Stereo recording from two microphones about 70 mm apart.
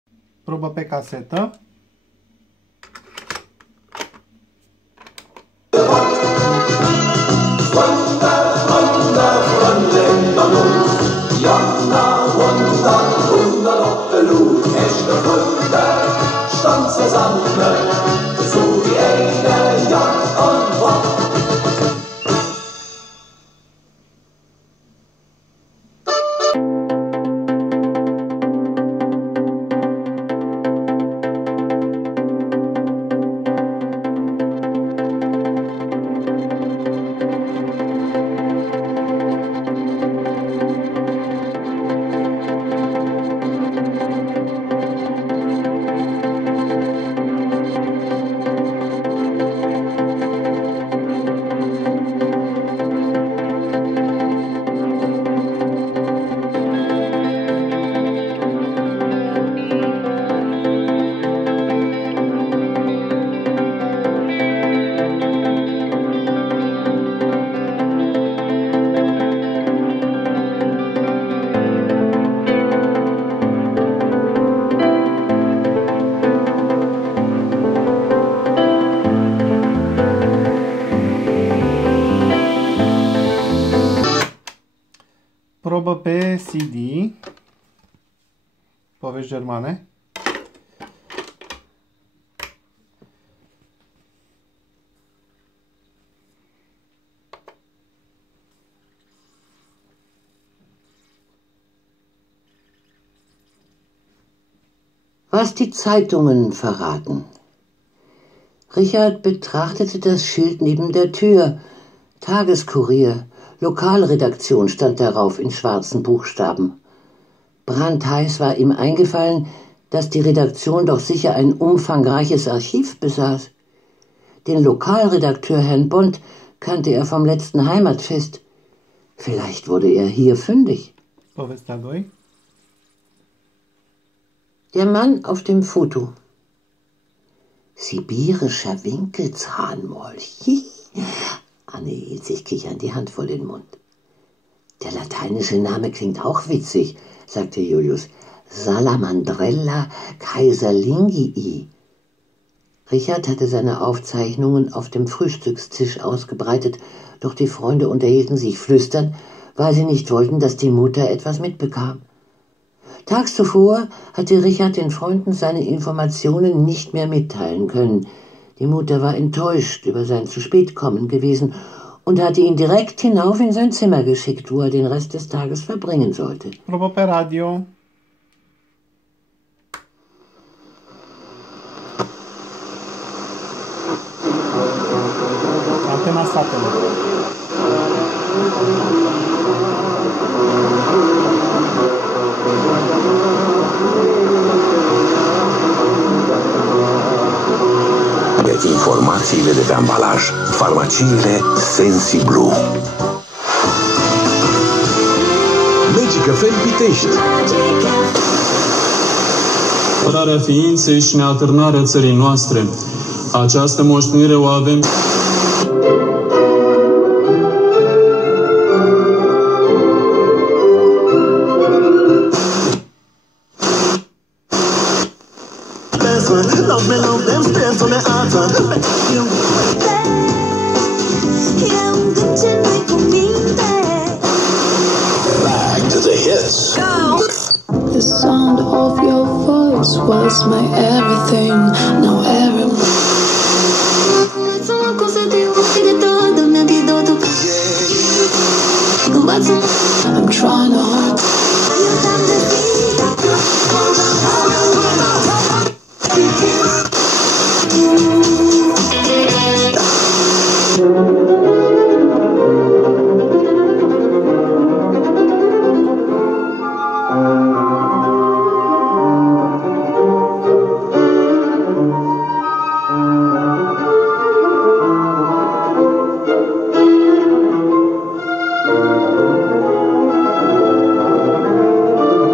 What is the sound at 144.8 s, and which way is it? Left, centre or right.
Speech, right.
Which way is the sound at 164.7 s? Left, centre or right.
Right.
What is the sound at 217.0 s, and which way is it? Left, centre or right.
Music, right.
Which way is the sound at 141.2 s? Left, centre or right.
Right.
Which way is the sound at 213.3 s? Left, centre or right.
Right.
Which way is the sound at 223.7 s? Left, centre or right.
Right.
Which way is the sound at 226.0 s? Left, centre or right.
Right.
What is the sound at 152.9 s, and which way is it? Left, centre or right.
Speech, right.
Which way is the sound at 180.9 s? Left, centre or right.
Right.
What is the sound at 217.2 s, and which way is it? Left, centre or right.
Music, right.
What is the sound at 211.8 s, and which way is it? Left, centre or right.
A man's voice, right.